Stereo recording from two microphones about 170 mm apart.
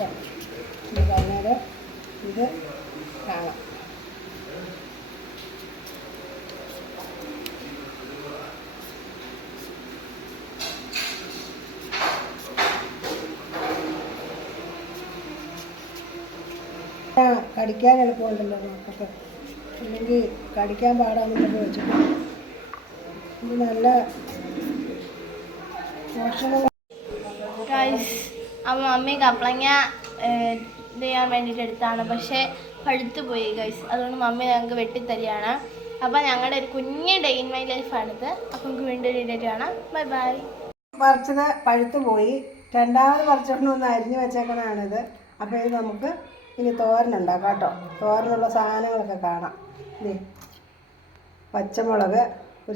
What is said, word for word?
അന്നേരം ഇത് കാണാം. കടിക്കാൻ എളുപ്പമുണ്ടല്ലോ നോക്കട്ടെ, അല്ലെങ്കിൽ കടിക്കാൻ പാടാമെന്നൊക്കെ വെച്ചിട്ട് ഇത് നല്ല പോഷണം. അപ്പം മമ്മി കപ്പളങ്ങ ഇത് ചെയ്യാൻ വേണ്ടിയിട്ട് എടുത്താണ്, പക്ഷേ പഴുത്തു പോയി ഗൈസ്. അതുകൊണ്ട് മമ്മി ഞങ്ങൾക്ക് വെട്ടിത്തരികയാണ്. അപ്പം ഞങ്ങളുടെ ഒരു കുഞ്ഞ് ഡേ ഇൻ മൈ ലൈഫാണിത്. അപ്പം നമുക്ക് വീണ്ടും ഒരു വീഡിയോ കാണാം. Bye bye. പറിച്ചത് പഴുത്തു പോയി, രണ്ടാമത് പറിച്ചുകൊണ്ട് ഒന്ന് അരിഞ്ഞ് വെച്ചേക്കണതാണിത്. അപ്പോൾ ഇത് നമുക്ക് ഇനി തോരനുണ്ടാക്കാം കേട്ടോ. തോരനുള്ള സാധനങ്ങളൊക്കെ കാണാം. പച്ചമുളക്,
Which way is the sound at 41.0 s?
15° left (ahead or behind).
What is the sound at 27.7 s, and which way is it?
A woman's voice, 5° left (ahead or behind).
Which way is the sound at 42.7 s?
30° left (ahead or behind).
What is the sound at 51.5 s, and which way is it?
A woman's voice, 30° left (ahead or behind).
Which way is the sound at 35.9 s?
5° left (ahead or behind).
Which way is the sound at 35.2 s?
Centre (ahead or behind).